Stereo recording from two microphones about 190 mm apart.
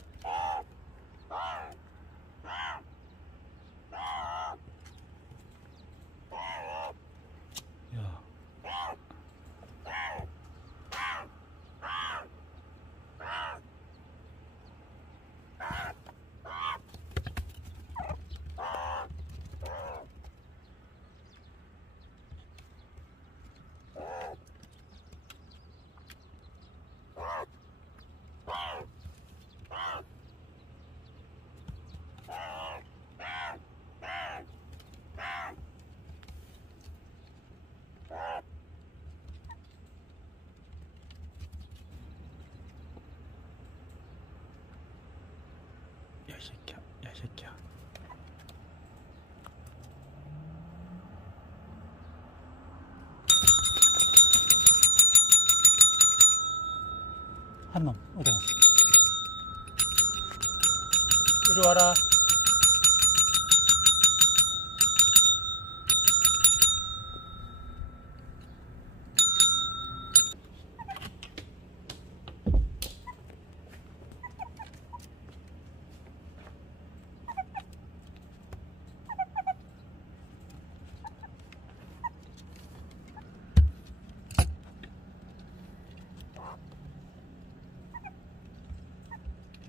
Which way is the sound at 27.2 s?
20° left (ahead or behind).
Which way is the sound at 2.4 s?
5° right (ahead or behind).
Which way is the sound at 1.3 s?
5° right (ahead or behind).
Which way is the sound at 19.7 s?
50° left (ahead or behind).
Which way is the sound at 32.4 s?
5° right (ahead or behind).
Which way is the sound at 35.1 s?
Centre (ahead or behind).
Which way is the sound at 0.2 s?
25° right (ahead or behind).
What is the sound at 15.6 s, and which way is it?
Vehicle, 10° right (ahead or behind).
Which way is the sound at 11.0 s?
5° right (ahead or behind).